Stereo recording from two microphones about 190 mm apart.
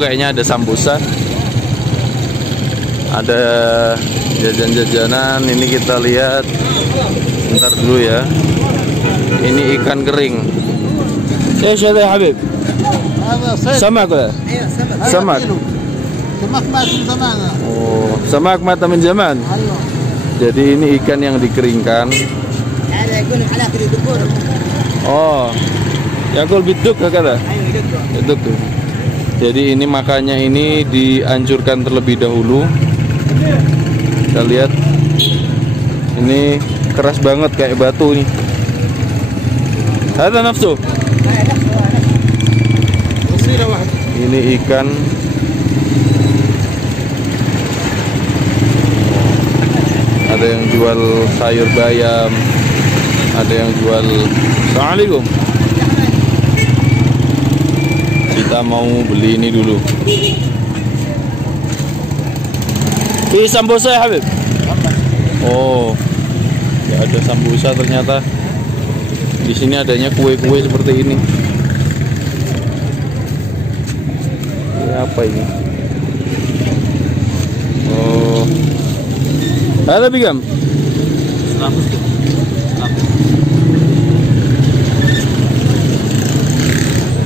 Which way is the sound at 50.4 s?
15° right (ahead or behind).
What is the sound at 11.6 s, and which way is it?
Speech, 30° right (ahead or behind).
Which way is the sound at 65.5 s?
30° right (ahead or behind).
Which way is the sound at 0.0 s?
5° left (ahead or behind).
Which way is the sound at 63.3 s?
30° right (ahead or behind).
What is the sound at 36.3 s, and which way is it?
Speech, 20° right (ahead or behind).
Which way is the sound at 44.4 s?
15° right (ahead or behind).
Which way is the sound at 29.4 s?
25° right (ahead or behind).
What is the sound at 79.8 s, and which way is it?
Speech, 25° left (ahead or behind).